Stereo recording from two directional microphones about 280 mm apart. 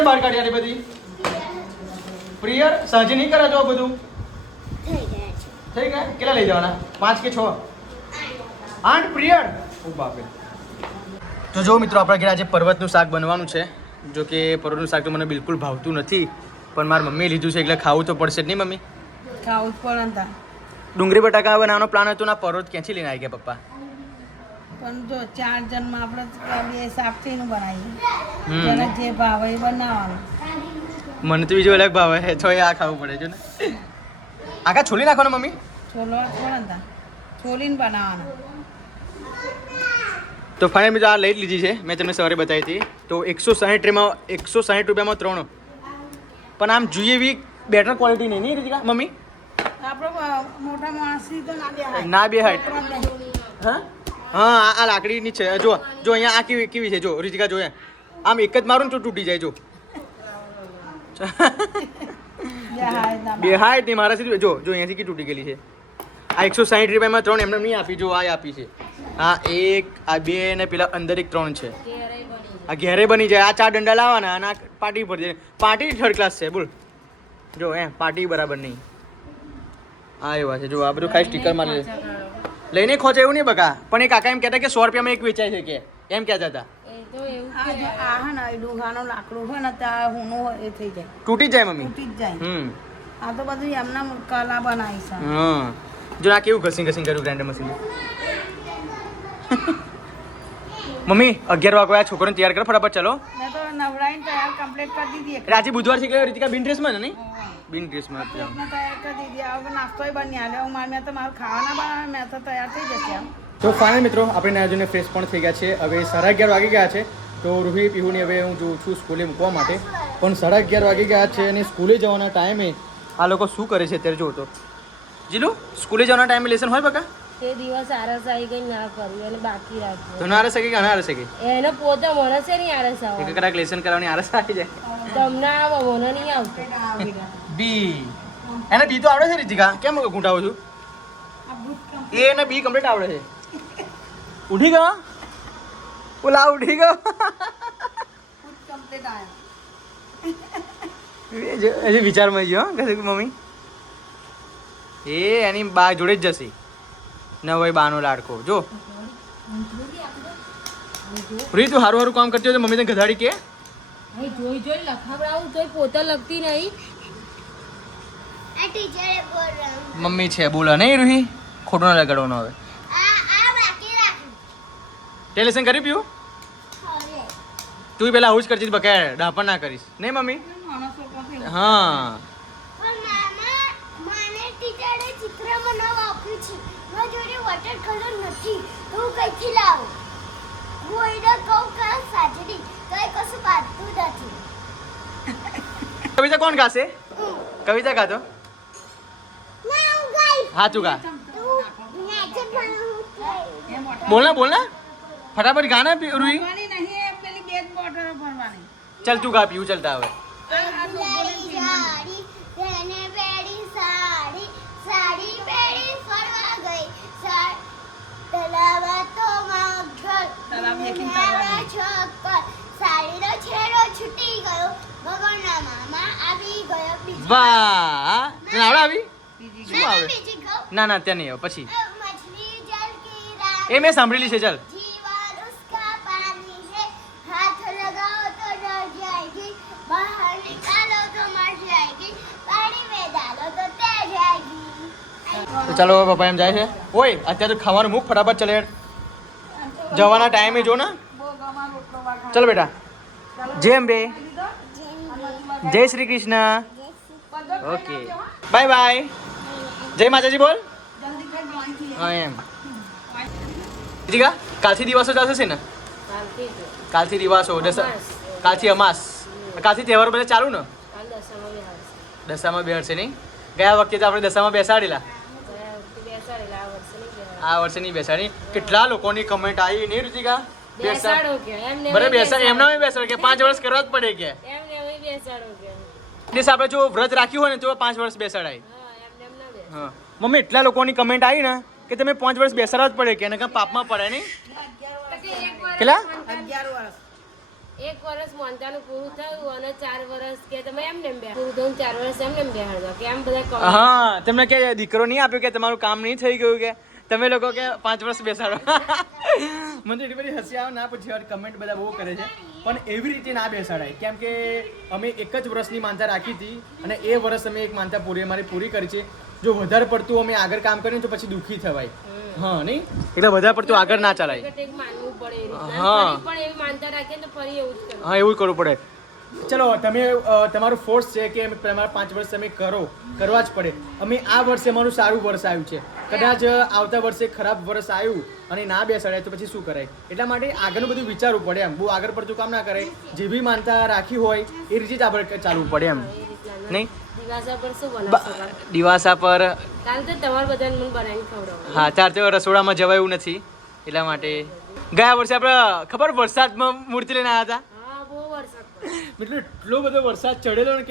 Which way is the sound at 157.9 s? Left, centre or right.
Centre.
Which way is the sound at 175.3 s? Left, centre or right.
Centre.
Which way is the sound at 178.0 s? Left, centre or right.
Centre.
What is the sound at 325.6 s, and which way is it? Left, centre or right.
A man's voice, centre.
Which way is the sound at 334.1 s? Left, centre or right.
Centre.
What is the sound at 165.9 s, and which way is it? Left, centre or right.
Speech, centre.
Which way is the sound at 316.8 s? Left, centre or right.
Centre.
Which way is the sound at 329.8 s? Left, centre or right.
Centre.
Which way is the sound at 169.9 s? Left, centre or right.
Centre.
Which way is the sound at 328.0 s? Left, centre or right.
Centre.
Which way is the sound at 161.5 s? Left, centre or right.
Centre.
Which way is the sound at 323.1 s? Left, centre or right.
Centre.